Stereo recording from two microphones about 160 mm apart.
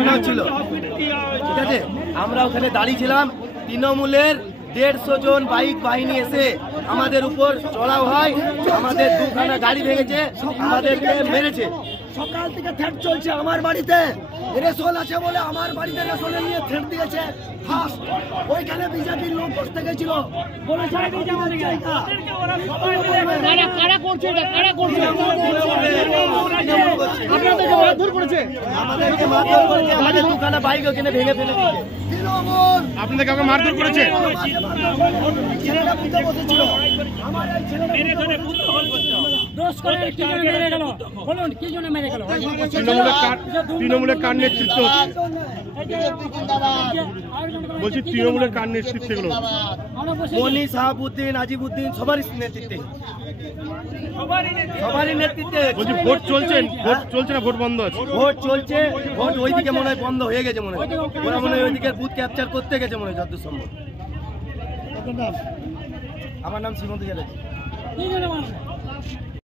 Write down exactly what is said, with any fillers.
ছিল ঠিক আছে। আমরা ওখানে দাঁড়িয়েছিলাম, তৃণমূলের দেড়শো জন বাইক বাহিনী এসে আমাদের উপর চড়াও হয়, আমাদের দুখানা গাড়ি ভেঙেছে, আমাদেরকে মেরেছে। সকাল থেকে থ্রেট চলছে আমার বাড়িতে, রেশন আছে বলে আমার বাড়িতে রেশন নিয়ে থ্রেট দিয়েছে। ওইখানে বিজেপির লোক বসতে গেছিল, বলেছে আমাদেরকে মারধর করেছে, আমাদের দুখানা বাইক ওখানে ভেঙে ফেলে দিয়েছে। আপনাদের কাউকে মারধর করেছে? ছেলেটা বুঝতে বসেছিল, আমার এই ছেলেটা তৃণমূলের কার নেতৃত্ব হচ্ছে? বলছি তৃণমূলের কার নেতৃত্ব এগুলো? মনি, শাহাবুদ্দিন, আজিবুদ্দিন সবারই নেতৃত্বে, সবারই নেতৃত্বে। বলছি ভোট চলছে, ভোট চলছে না ভোট বন্ধ আছে? ভোট চলছে, ভোট ওইদিকে মনে হয় বন্ধ হয়ে গেছে, মনে হয় ওরা মনে হয় ওইদিকে বুথ ক্যাপচার করতে গেছে মনে হয় যতদূর সম্ভব। আমার নাম শ্রীমন্তী চ্যাটার্জি।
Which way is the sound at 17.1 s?
Centre (ahead or behind).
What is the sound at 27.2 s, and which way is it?
Chatter, 50° right (ahead or behind).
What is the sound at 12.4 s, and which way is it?
A man's voice, 10° right (ahead or behind).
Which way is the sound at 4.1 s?
35° left (ahead or behind).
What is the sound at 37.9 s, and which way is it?
A man's voice, 45° right (ahead or behind).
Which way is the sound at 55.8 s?
15° right (ahead or behind).